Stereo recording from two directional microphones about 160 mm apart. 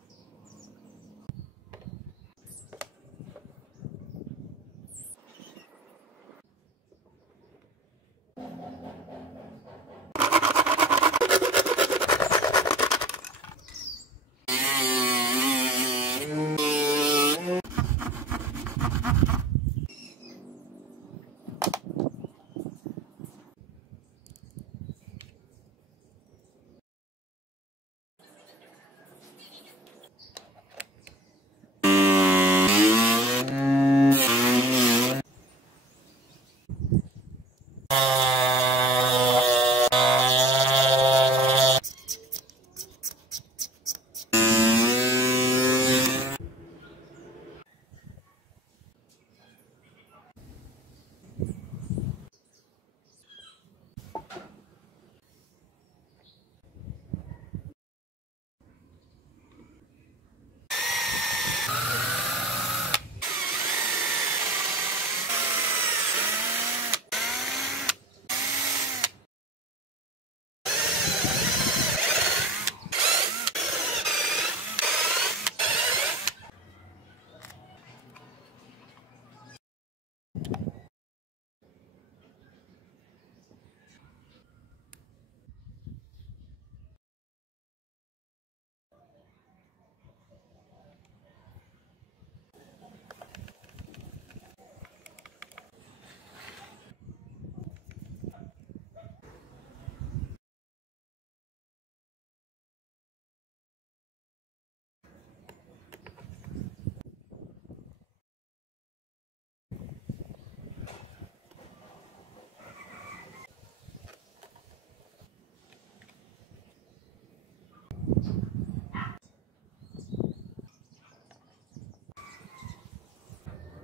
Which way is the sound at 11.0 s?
20° right (ahead or behind).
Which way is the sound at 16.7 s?
5° right (ahead or behind).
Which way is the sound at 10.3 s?
10° right (ahead or behind).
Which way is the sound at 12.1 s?
25° left (ahead or behind).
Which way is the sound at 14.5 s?
10° right (ahead or behind).